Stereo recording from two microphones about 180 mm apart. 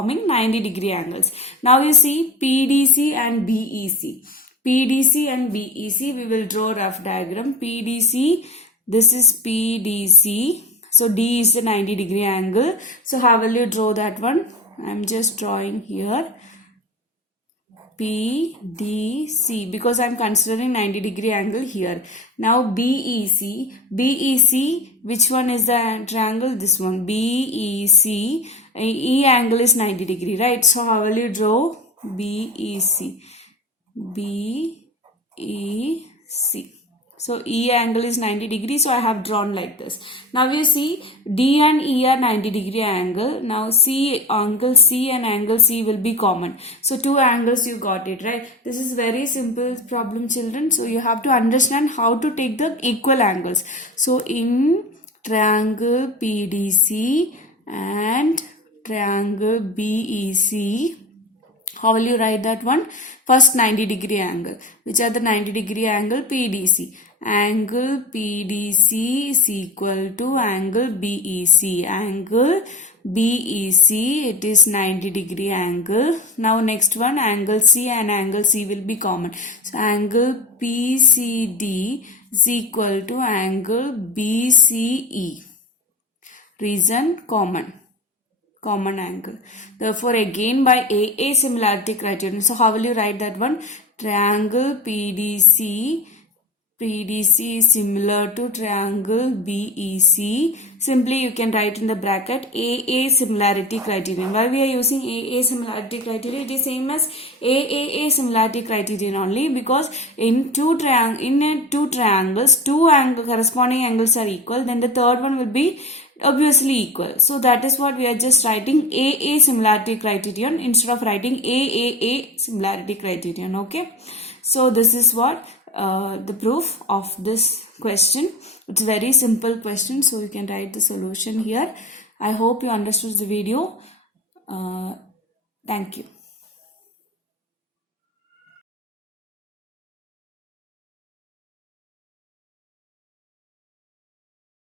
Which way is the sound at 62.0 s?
45° left (ahead or behind).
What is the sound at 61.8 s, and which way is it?
Speech, 45° left (ahead or behind).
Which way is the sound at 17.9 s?
40° left (ahead or behind).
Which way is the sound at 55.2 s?
45° left (ahead or behind).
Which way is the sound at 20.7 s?
40° left (ahead or behind).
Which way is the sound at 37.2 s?
35° left (ahead or behind).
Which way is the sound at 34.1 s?
35° left (ahead or behind).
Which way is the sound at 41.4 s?
35° left (ahead or behind).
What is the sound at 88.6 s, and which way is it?
A woman's voice, 45° left (ahead or behind).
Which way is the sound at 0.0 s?
35° left (ahead or behind).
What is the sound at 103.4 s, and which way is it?
A woman's voice, 35° left (ahead or behind).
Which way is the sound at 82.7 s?
45° left (ahead or behind).